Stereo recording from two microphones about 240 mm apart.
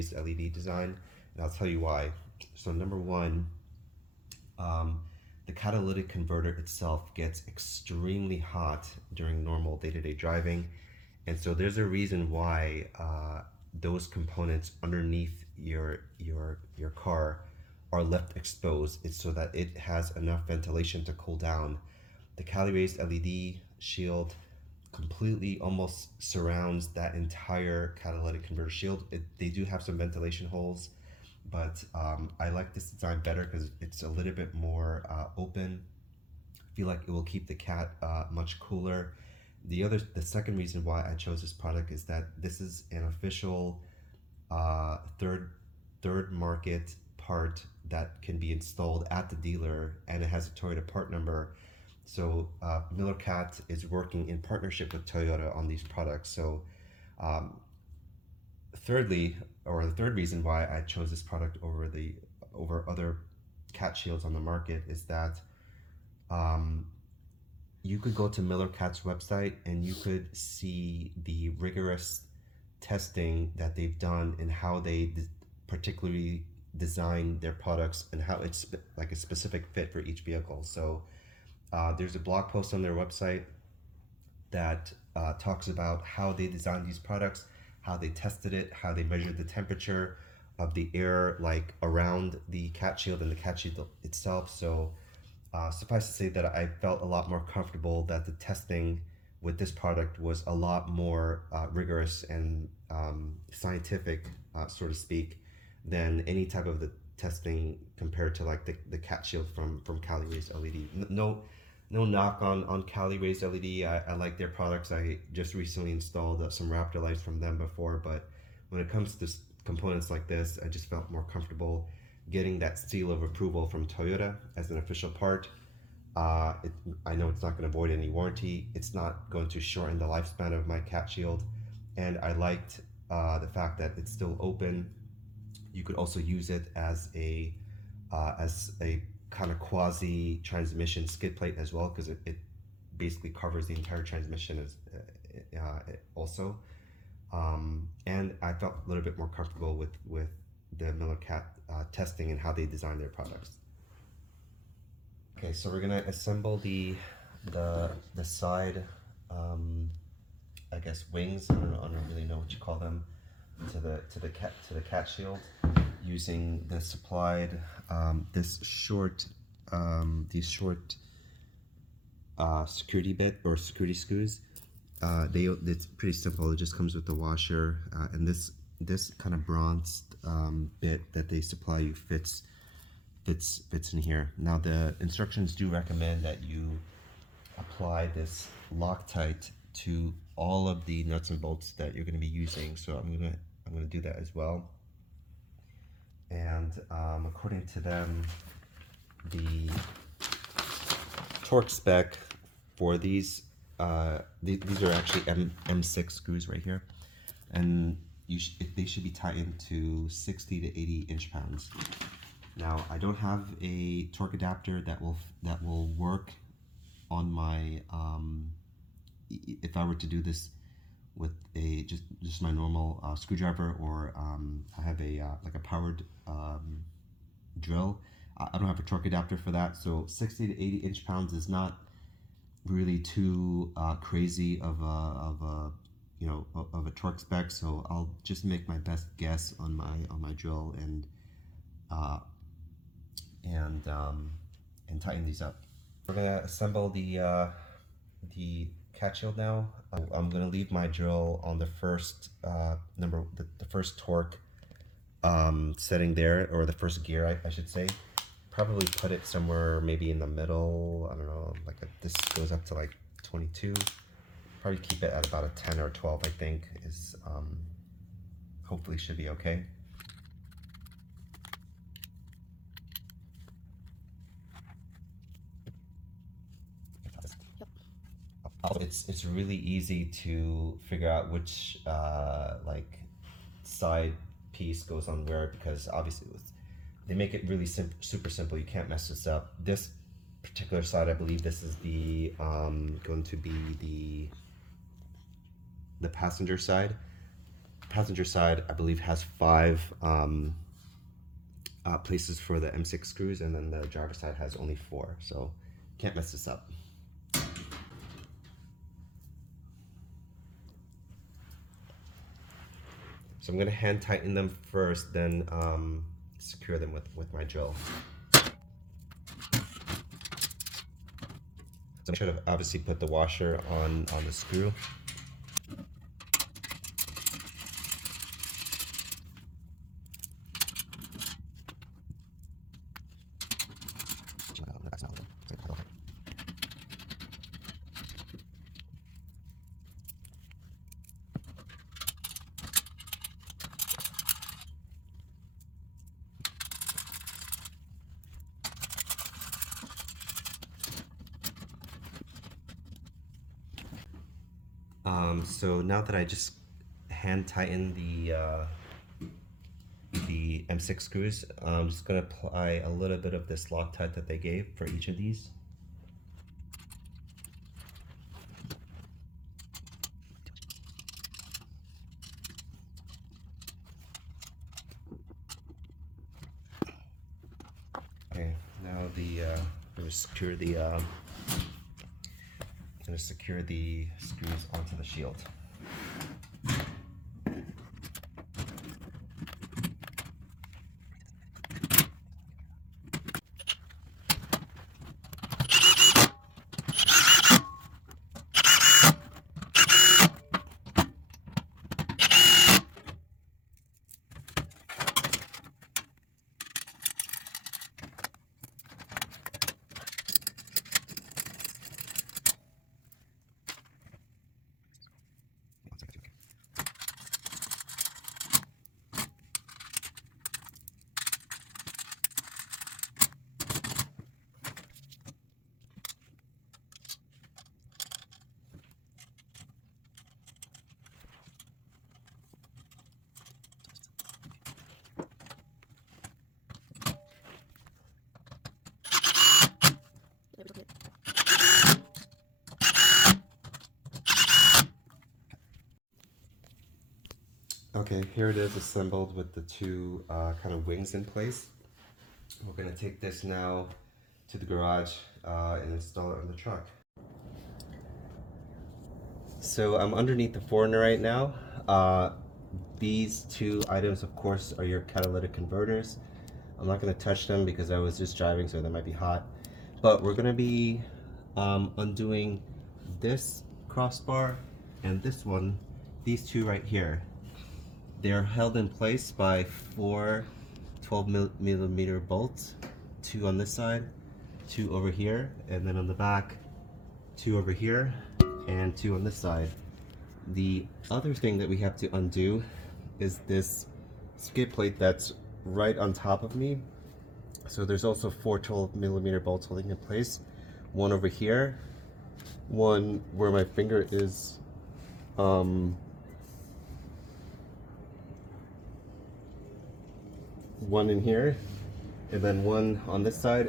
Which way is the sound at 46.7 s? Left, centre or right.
Right.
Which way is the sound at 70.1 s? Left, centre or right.
Right.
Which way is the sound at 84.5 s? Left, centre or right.
Right.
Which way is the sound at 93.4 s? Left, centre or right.
Right.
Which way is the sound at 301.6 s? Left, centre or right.
Right.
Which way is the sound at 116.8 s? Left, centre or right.
Right.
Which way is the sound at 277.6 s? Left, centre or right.
Centre.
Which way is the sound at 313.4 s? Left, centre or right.
Right.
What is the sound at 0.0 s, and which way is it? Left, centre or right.
Speech, right.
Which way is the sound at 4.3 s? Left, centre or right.
Right.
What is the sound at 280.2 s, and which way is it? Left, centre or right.
Speech, right.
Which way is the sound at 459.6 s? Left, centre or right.
Centre.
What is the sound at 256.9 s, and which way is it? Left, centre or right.
Speech, right.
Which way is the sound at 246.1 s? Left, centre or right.
Right.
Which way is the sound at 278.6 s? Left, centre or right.
Right.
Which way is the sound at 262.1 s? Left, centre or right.
Centre.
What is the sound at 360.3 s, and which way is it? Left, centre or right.
Speech, right.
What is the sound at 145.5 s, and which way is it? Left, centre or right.
Speech, right.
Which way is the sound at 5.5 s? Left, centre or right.
Right.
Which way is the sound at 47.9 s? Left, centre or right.
Right.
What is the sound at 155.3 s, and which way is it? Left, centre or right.
Speech, right.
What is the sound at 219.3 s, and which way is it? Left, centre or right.
Speech, centre.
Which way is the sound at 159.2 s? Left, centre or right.
Right.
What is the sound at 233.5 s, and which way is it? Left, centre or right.
Speech, centre.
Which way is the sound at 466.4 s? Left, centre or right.
Centre.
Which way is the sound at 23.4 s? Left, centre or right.
Right.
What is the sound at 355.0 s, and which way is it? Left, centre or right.
Speech, right.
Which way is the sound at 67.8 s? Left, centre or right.
Right.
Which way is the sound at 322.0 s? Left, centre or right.
Right.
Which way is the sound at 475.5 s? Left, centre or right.
Left.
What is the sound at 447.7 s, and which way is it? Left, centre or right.
Speech, right.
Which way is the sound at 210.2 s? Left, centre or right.
Right.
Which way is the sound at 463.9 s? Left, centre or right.
Centre.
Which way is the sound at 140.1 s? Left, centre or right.
Right.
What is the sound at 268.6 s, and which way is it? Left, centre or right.
Speech, right.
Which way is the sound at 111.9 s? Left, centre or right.
Right.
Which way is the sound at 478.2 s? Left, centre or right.
Left.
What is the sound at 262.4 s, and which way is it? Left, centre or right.
Speech, right.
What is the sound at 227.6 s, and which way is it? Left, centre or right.
Speech, centre.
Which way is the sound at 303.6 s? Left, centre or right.
Right.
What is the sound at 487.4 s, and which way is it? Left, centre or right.
Speech, left.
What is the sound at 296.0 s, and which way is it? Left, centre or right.
Speech, right.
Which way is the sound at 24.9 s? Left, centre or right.
Right.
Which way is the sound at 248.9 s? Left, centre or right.
Right.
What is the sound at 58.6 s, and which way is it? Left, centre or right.
Speech, right.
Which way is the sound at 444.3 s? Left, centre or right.
Centre.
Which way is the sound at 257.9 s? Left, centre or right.
Centre.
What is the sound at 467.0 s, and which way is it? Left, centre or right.
Speech, centre.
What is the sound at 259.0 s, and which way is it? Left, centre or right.
Speech, right.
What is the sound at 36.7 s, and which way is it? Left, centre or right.
Speech, right.